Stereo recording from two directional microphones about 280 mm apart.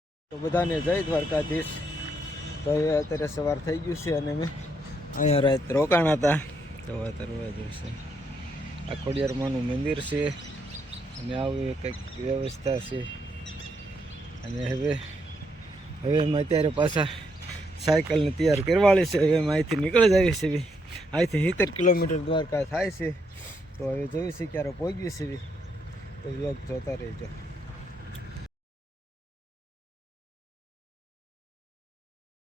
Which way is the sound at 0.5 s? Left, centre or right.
Centre.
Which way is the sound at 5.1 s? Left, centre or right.
Left.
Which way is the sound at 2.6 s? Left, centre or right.
Centre.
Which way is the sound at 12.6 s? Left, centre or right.
Centre.